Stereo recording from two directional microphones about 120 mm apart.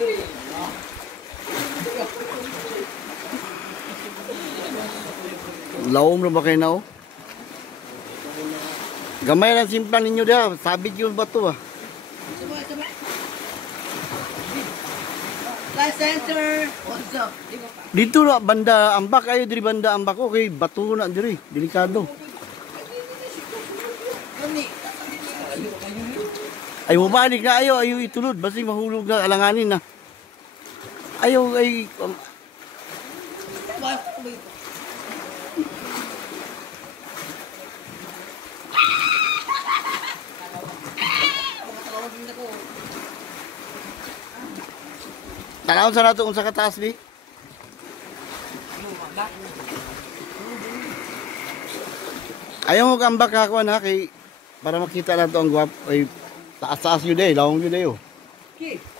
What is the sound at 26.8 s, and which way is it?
Speech, 20° left (ahead or behind).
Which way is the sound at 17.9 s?
25° left (ahead or behind).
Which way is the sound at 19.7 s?
20° left (ahead or behind).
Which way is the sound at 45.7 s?
35° left (ahead or behind).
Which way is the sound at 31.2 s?
20° left (ahead or behind).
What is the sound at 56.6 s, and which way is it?
Speech, 5° left (ahead or behind).